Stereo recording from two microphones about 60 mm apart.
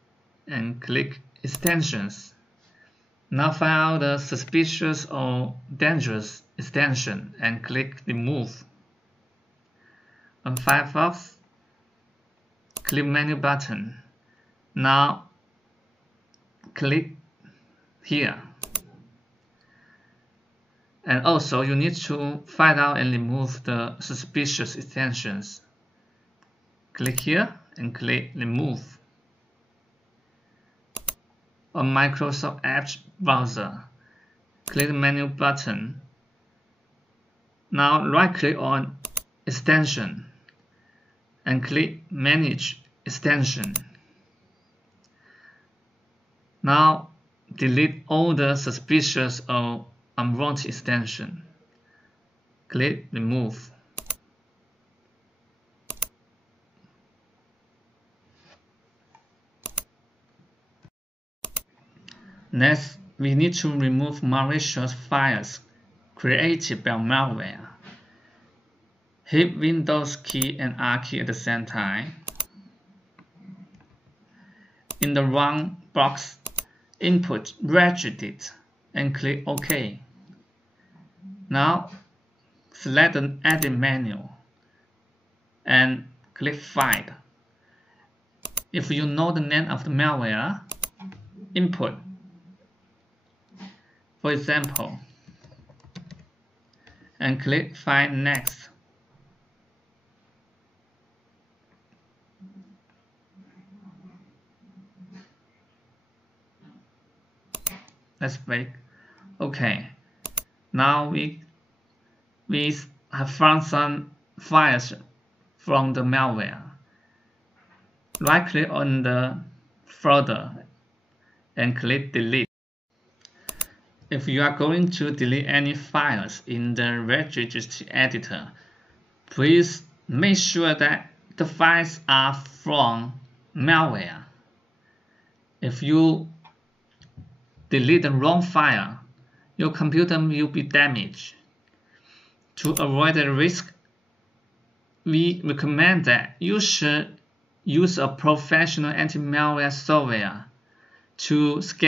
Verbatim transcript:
and click Extensions. Now find the suspicious or dangerous extension and click Remove. On Firefox, click Menu button. Now click here. And also you need to find out and remove the suspicious extensions. Click here and click Remove. On Microsoft Edge browser, click the Menu button. Now right click on Extension and click Manage Extension. Now delete all the suspicious or unwanted extension. Click Remove. Next, we need to remove malicious files created by malware. Hit Windows key and R key at the same time. In the Run box, input regedit and click OK. Now, select the Edit menu and click Find. If you know the name of the malware, input. For example, and click Find Next. Let's wait. Okay. Now we we have found some files from the malware. Right click on the folder and click Delete. If you are going to delete any files in the registry editor, please make sure that the files are from malware. If you delete the wrong file, your computer will be damaged. To avoid the risk, we recommend that you should use a professional anti-malware software to scan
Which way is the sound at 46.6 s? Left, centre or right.
Centre.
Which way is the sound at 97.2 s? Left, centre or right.
Centre.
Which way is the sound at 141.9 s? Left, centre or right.
Centre.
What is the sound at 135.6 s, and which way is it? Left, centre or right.
Speech, centre.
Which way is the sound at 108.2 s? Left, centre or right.
Centre.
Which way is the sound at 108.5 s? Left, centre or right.
Centre.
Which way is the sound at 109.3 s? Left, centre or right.
Centre.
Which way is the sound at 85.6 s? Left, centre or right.
Centre.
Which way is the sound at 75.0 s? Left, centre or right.
Centre.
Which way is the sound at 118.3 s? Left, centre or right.
Centre.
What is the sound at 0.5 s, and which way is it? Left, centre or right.
Speech, centre.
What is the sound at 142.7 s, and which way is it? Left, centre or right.
Speech, centre.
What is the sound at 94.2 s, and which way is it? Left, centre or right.
Typing, centre.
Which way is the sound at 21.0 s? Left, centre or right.
Centre.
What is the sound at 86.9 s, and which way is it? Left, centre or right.
Speech, centre.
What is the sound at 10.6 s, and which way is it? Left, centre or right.
Speech, centre.